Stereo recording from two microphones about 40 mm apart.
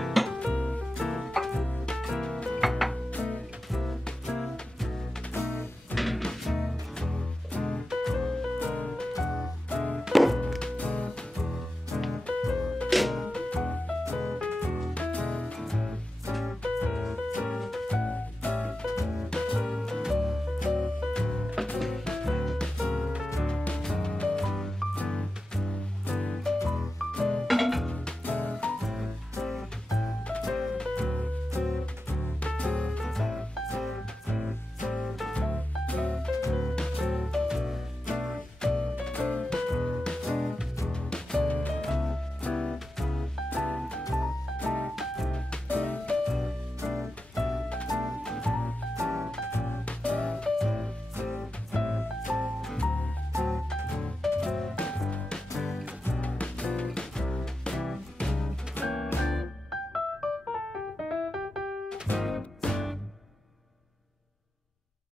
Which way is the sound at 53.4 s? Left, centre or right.
Centre.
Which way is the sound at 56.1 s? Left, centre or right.
Left.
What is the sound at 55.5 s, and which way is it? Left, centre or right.
Music, centre.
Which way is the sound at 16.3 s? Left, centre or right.
Centre.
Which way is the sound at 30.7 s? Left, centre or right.
Left.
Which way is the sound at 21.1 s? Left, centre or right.
Centre.